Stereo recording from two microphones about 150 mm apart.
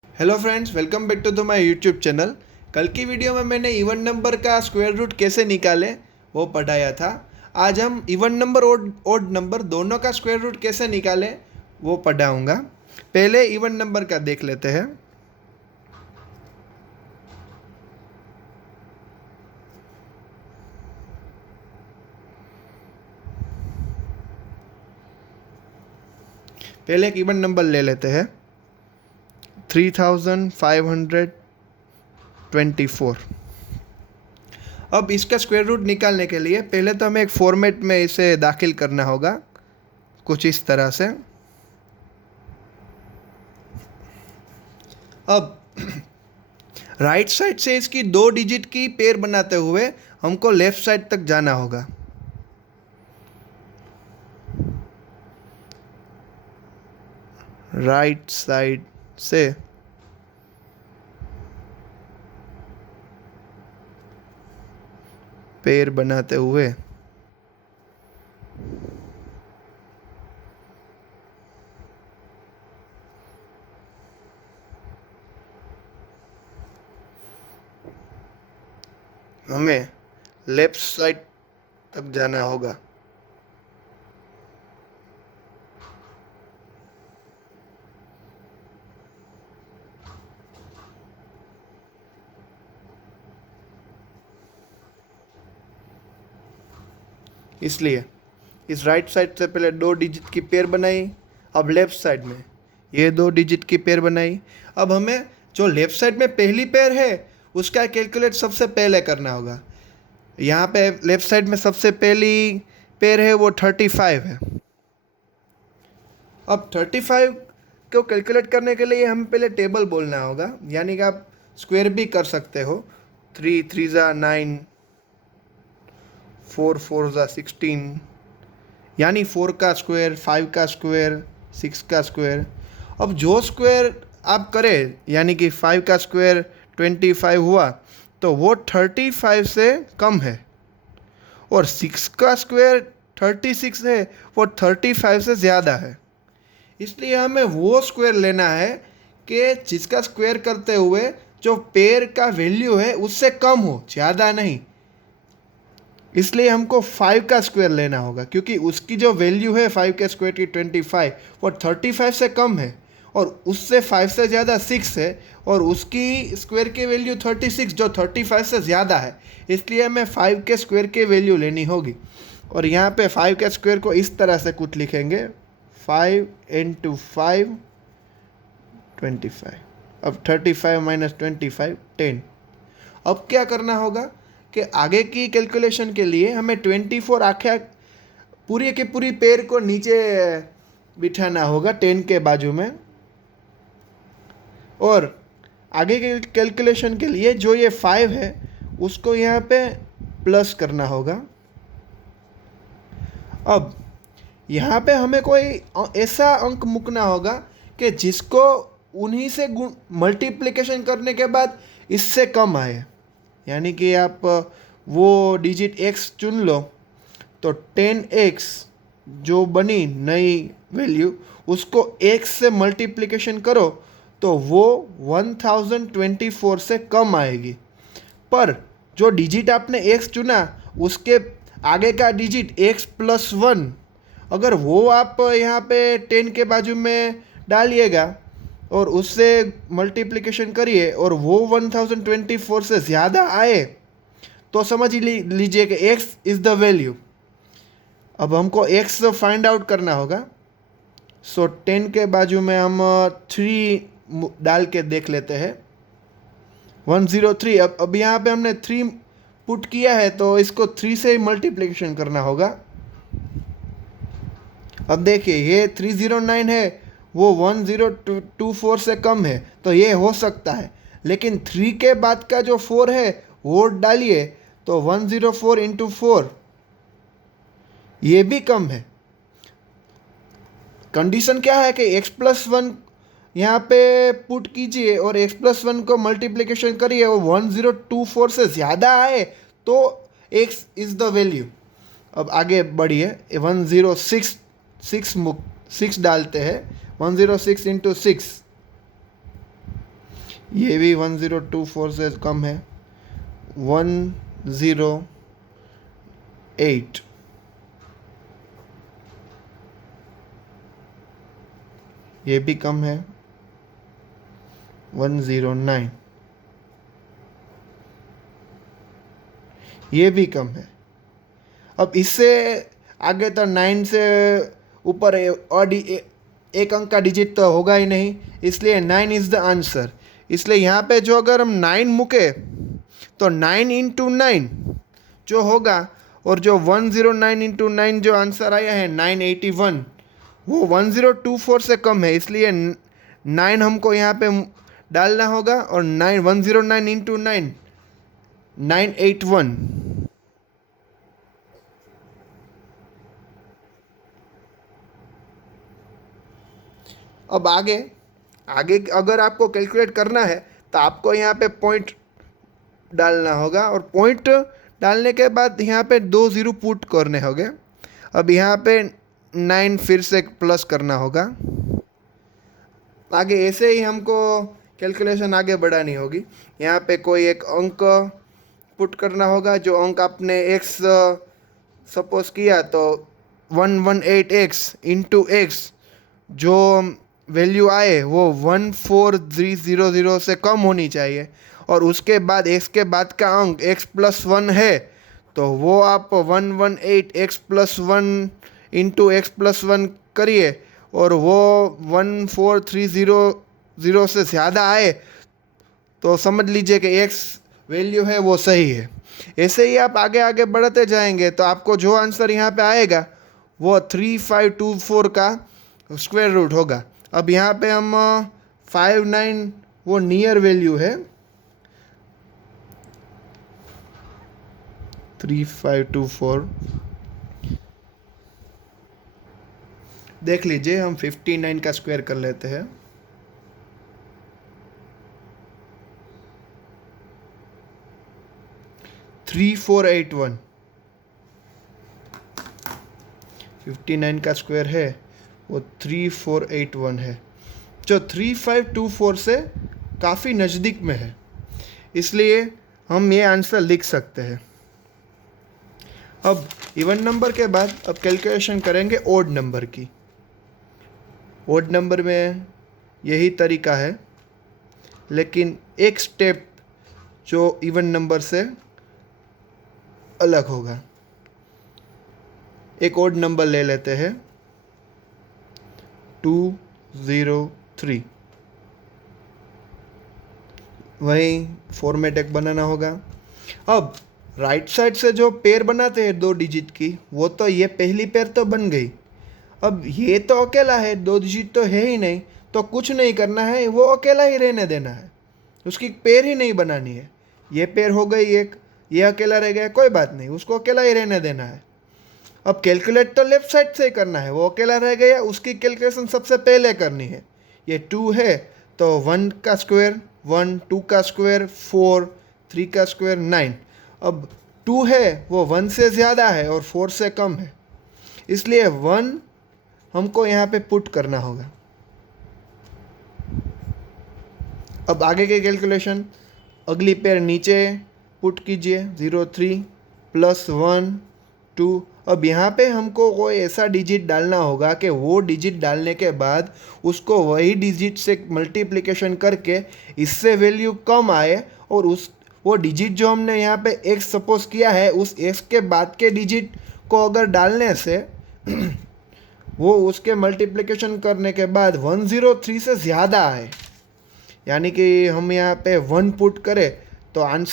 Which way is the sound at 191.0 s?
40° right (ahead or behind).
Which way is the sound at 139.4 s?
80° right.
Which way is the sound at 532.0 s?
45° right (ahead or behind).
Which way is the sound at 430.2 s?
55° right (ahead or behind).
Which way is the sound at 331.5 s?
55° right (ahead or behind).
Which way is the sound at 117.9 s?
75° right (ahead or behind).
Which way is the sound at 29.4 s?
75° right (ahead or behind).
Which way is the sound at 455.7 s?
55° right (ahead or behind).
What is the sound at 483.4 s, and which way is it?
Shuffling cards, 45° right (ahead or behind).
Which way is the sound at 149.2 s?
45° right (ahead or behind).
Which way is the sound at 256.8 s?
45° right (ahead or behind).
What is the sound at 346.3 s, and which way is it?
Speech, 60° right (ahead or behind).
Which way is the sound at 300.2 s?
45° right (ahead or behind).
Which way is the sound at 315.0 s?
40° right (ahead or behind).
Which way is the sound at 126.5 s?
80° right.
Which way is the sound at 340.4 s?
65° right (ahead or behind).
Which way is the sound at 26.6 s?
55° right (ahead or behind).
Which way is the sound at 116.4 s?
40° right (ahead or behind).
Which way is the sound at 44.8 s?
55° right (ahead or behind).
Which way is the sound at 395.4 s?
65° right (ahead or behind).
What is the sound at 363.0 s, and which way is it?
Speech, 60° right (ahead or behind).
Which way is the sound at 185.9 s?
40° right (ahead or behind).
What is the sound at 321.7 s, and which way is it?
Speech, 40° right (ahead or behind).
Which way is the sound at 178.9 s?
45° right (ahead or behind).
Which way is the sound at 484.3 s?
45° right (ahead or behind).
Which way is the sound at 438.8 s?
65° right (ahead or behind).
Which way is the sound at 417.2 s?
85° right.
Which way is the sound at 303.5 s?
40° right (ahead or behind).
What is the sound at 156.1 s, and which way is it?
Speech, 45° right (ahead or behind).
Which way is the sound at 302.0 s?
40° right (ahead or behind).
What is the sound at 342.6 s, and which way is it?
Speech, 50° right (ahead or behind).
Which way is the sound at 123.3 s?
75° right (ahead or behind).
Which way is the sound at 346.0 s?
75° right (ahead or behind).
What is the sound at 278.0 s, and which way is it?
Speech, 40° right (ahead or behind).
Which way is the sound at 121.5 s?
45° right (ahead or behind).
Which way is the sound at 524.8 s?
45° right (ahead or behind).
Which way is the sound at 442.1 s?
25° right (ahead or behind).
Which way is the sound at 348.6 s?
45° right (ahead or behind).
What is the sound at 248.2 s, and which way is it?
Speech, 40° right (ahead or behind).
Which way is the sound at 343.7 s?
65° right (ahead or behind).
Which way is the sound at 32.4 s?
75° right (ahead or behind).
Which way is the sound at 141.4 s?
90° right.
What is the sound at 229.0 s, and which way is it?
A man's voice, 40° right (ahead or behind).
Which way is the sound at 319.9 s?
40° right (ahead or behind).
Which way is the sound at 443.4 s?
55° right (ahead or behind).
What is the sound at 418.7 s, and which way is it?
Speech, 65° right (ahead or behind).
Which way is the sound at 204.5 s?
45° right (ahead or behind).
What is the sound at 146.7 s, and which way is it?
Speech, 45° right (ahead or behind).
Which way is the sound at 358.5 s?
65° right (ahead or behind).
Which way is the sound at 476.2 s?
45° right (ahead or behind).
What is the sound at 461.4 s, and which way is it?
A man's voice, 55° right (ahead or behind).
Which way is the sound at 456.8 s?
55° right (ahead or behind).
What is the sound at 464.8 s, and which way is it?
Speech, 55° right (ahead or behind).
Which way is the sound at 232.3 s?
40° right (ahead or behind).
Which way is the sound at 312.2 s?
40° right (ahead or behind).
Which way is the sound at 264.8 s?
45° right (ahead or behind).